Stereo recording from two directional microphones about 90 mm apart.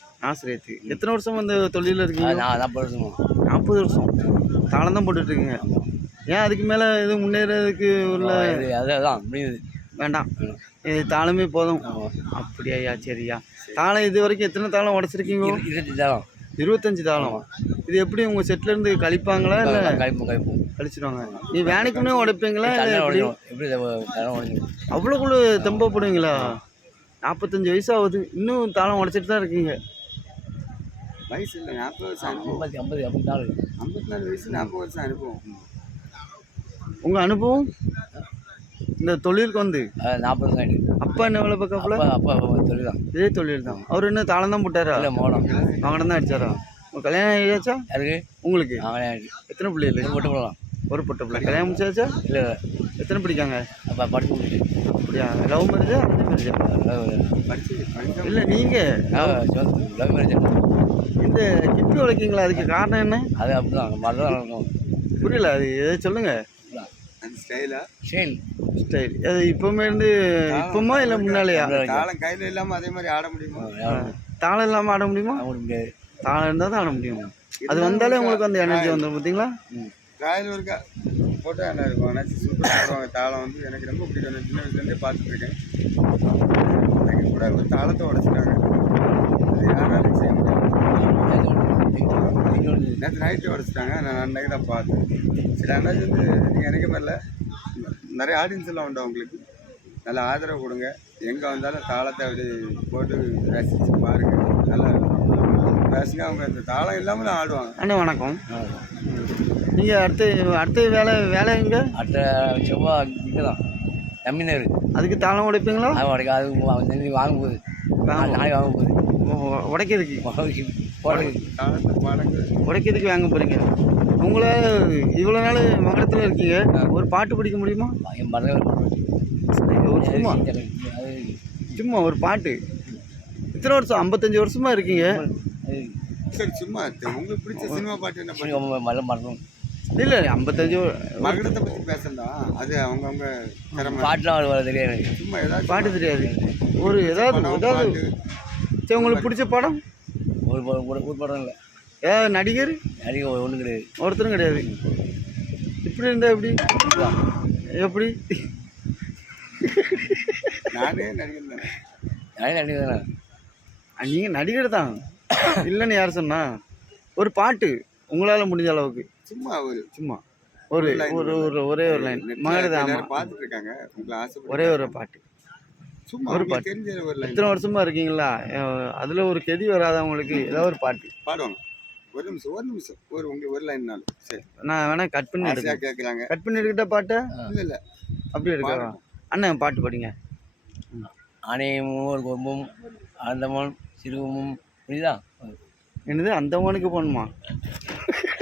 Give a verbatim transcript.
ஆசிரியத்து. எத்தனை வருஷம் இந்த தொழிலில் இருக்கீங்க? நாற்பது வருஷம். நாற்பது வருஷம் தாளம் தான் போட்டுட்ருக்கீங்க. ஏன் அதுக்கு மேலே எதுவும் முன்னேறதுக்கு உள்ள அதுதான் முடியுது வேண்டாம், இது தாளமே போதும். அப்படியா? சரியா. தாளம் இது வரைக்கும் எத்தனை தாளம் உடச்சிருக்கீங்க? இருபத்தஞ்சு தாளம். இருபத்தஞ்சி தாளம். இது எப்படி உங்கள் செட்டிலேருந்து கழிப்பாங்களா இல்லை கழிப்போம் கழிப்போம் கழிச்சிடுவாங்க? நீ வேலைக்குமே உடைப்பீங்களா? எப்படி அவ்வளோக்குள்ள தெம்பப்படுவீங்களா? நாற்பத்தஞ்சு வயசு ஆகுது, இன்னும் தாளம் உடைச்சிட்டு தான் இருக்கீங்க. வயசு இல்லை, நாற்பது வருஷம் அனுபவம். ஐம்பது ஐம்பத்தி நாலு ஐம்பத்தி நாலு வயசு, நாற்பது வருஷம் அனுபவம். உங்கள் அனுபவம் இந்த தொழிலுக்கு வந்து நாற்பது தான். அப்பா என்ன வேலை பார்க்கல? அப்பா தொழில் தான், இதே தொழில் தான். அவர் என்ன தாளம் தான் போட்டாரா? இல்லை மோடம் மகனம் தான் அடிச்சாரா? உங்கள் கல்யாணம் ஆகியாச்சா? யாருக்கு? உங்களுக்கு. எத்தனை பிள்ளைகள்? பொட்டு போடலாம். ஒரு பொட்டை பிள்ளை. கல்யாணம் முடிச்சாச்சா? இல்லை. எத்தனை படிக்காங்க? அப்போ படிச்சு முடிச்சு. அப்படியா? லவ் மேரேஜா அரேஞ்ச் மேரேஜா? படிச்சு இல்லை நீங்கள் லவ் மேரேஜ். இந்த கிப்பி உழைக்கீங்களா? அதுக்கு காரணம் என்ன? அது அப்படிதான் மரம் நடக்கும். புரியல, அது எதை சொல்லுங்கள். அந்த ஸ்டைலா? ஸ்டைல் ஸ்டைல் அது இப்போமே இருந்து இப்போமா இல்லை முன்னாலேயா? தாளம் கையில் இல்லாமல் அதே மாதிரி ஆட முடியுமா? தாளம் இல்லாமல் ஆட முடியுமா? ஆட முடியாது. தாளம் இருந்தால் தான் ஆட முடியும். அது வந்தாலே உங்களுக்கு அந்த எனர்ஜி வந்துடும். பார்த்தீங்களா? காயில் இருக்கா போட்டோ என்ன இருக்கும், எனர்ஜி சூப்பராக போடுவாங்க. தாளம் வந்து எனக்கு ரொம்ப பிடிக்கும். நான் சின்ன வயசுலேருந்தே பார்த்துட்ருக்கேன். எனக்கு கூட ஒரு தாளத்தை உடச்சிட்டாங்க. அது யாராலும் செய்ய முடியாது. நேற்று நைட்டு உடச்சிட்டாங்க. நான் அன்றைக்கு தான் பார்த்தேன். சில எனர்ஜி வந்து நீங்கள் எனக்கு மாதிரில நிறைய ஆடியன்ஸ் எல்லாம் உண்டு. அவங்களுக்கு நல்ல ஆதரவு கொடுங்க. எங்கே வந்தாலும் தாளத்தை அப்படி போட்டு ரசிச்சு பாருங்க. நல்லா பேசுங்க. அவங்க இந்த தாளம் இல்லாமல் ஆடுவாங்க. அண்ணா வணக்கம். நீங்கள் அடுத்து அடுத்த வேலை வேலை எங்கே? அடுத்த செவ்வாய் இங்கே தான் தமிழ்நேரு. அதுக்கு தாளம் உடைப்பீங்களா? உடைக்க அது வாங்க போகுது, நாளைக்கு வாங்க போகுது. உடைக்கிறதுக்கு உடைக்கிறதுக்கு வாங்க போகிறீங்க. உங்களை இவ்வளோ நாள் மகடத்தில் இருக்கீங்க, ஒரு பாட்டு படிக்க முடியுமா? ஒரு சும்மா சும்மா ஒரு பாட்டு. இத்தனை வருஷம் ஐம்பத்தஞ்சு வருஷமாக இருக்கீங்க. சரி சும்மா உங்களுக்கு பிடிச்ச சினிமா பாட்டு என்ன? மலை மரணம் இல்லை ஐம்பத்தஞ்சு மகடத்தை பற்றி பேசலாம். அது அவங்க அவங்க பாட்டுலாம் தெரியாது. சும்மா ஏதாவது பாட்டு தெரியாது. ஒரு ஏதாவது ஏதாவது சரி உங்களுக்கு பிடிச்ச படம்? ஒரு ஒரு படம் இல்லை. ஏதாவது நடிகர்? நடிகர் ஒன்றும் கிடையாது, ஒருத்தரும் கிடையாது. இப்படி இருந்தால் எப்படி எப்படி? நானே நடிகர் தானே. நானே நடிகர் தானே. நீங்கள் நடிகர் தான் இல்லைன்னு யார் சொன்னா? ஒரு பாட்டு உங்களால் முடிஞ்ச அளவுக்கு சும்மா ஒரு சும்மா ஒரு ஒரு ஒரு ஒரே ஒரு லைன் மகடத்தை பார்த்துட்டு இருக்காங்க. ஒரே ஒரு பாட்டு சும்மா ஒரு பாட்டு. எத்தனை வருஷமா இருக்கீங்களா? அதில் ஒரு கெதி வராதவங்களுக்கு ஏதாவது ஒரு பாட்டு பாடுவாங்க. ஒரு நிமிஷம் ஒரு நிமிஷம் ஒரு உங்களுக்கு ஒரு லைன் நாள் சரி நான் வேணா கட் பண்ணி எடுக்க கேட்குறாங்க. கட் பண்ணி எடுக்கிட்ட பாட்டை? இல்லை இல்லை அப்படி எடுக்கலாம். அண்ணன் பாட்டு படிங்க. அணையமும் ஒரு கொம்பும் அந்தமான் சிறுவமும் புரியுதா? என்னது அந்தமானுக்கு போகணுமா?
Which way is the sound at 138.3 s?
25° right (ahead or behind).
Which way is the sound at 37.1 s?
10° right (ahead or behind).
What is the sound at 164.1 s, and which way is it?
Speech, 15° right (ahead or behind).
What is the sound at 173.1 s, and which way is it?
Speech, centre (ahead or behind).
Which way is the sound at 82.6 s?
30° right (ahead or behind).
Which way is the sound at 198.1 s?
Centre (ahead or behind).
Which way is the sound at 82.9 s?
20° right (ahead or behind).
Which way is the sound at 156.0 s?
20° right (ahead or behind).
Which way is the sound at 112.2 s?
30° right (ahead or behind).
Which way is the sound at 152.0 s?
15° right (ahead or behind).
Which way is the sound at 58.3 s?
15° right (ahead or behind).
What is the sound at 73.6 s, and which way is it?
Speech, 30° right (ahead or behind).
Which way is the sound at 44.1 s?
10° right (ahead or behind).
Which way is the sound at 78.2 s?
Centre (ahead or behind).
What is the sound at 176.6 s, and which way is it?
Speech, centre (ahead or behind).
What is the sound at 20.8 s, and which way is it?
Speech, 10° right (ahead or behind).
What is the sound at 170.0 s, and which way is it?
Speech, 15° right (ahead or behind).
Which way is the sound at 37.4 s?
25° right (ahead or behind).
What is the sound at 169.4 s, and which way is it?
Speech, centre (ahead or behind).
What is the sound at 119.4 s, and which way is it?
Speech, 15° right (ahead or behind).